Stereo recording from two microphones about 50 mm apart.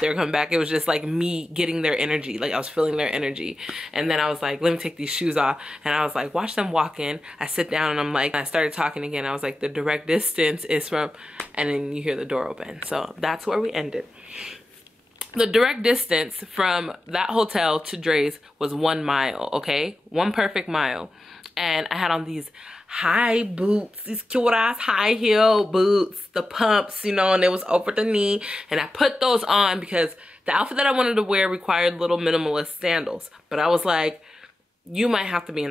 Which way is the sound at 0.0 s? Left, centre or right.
Centre.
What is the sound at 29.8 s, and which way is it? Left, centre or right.
Speech, right.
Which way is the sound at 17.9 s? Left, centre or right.
Centre.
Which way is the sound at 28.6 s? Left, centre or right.
Centre.